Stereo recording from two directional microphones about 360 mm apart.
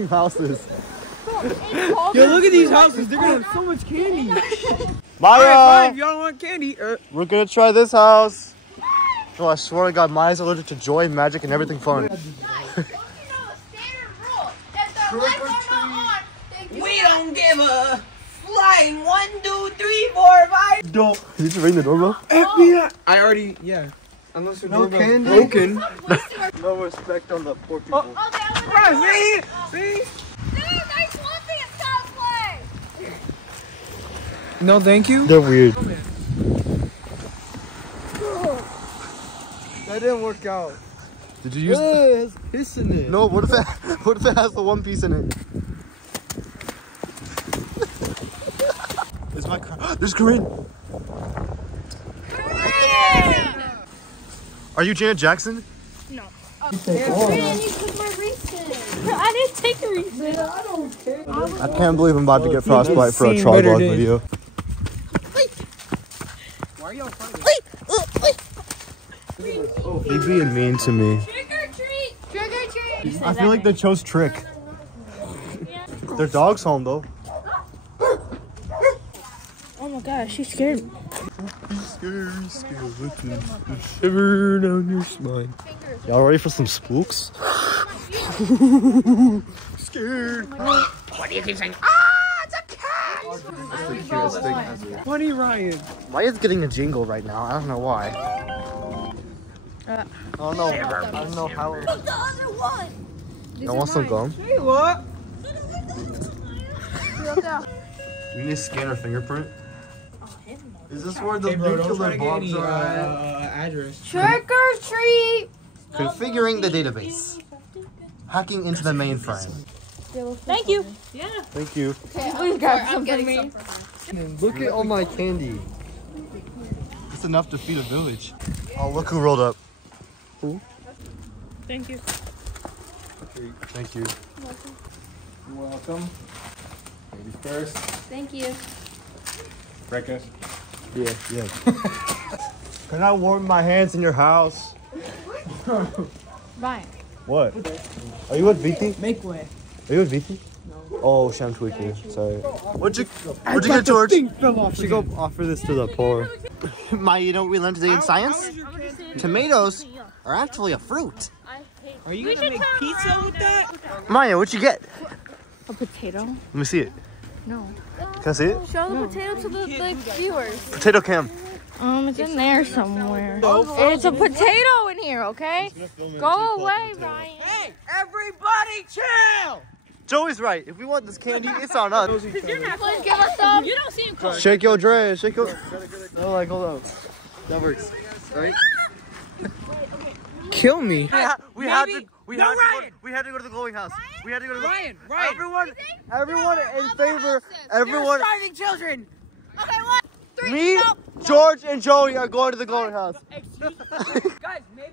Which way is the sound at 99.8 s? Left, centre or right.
Left.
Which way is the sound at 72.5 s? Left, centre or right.
Left.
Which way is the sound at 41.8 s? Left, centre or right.
Centre.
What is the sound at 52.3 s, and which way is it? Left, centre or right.
Boat, right.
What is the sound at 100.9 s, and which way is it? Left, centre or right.
Speech, centre.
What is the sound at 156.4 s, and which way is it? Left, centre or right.
Speech, centre.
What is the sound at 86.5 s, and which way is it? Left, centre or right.
Speech, left.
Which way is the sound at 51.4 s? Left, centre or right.
Centre.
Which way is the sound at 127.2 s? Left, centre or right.
Centre.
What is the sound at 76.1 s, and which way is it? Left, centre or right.
Speech, centre.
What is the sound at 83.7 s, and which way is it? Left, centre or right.
Speech, centre.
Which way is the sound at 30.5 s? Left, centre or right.
Left.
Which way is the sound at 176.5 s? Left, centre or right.
Centre.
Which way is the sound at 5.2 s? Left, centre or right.
Left.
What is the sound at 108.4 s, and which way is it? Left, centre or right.
Speech, centre.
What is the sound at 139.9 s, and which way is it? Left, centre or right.
Speech, centre.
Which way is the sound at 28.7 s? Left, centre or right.
Left.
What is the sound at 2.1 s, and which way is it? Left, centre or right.
Speech, centre.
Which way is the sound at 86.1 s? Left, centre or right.
Left.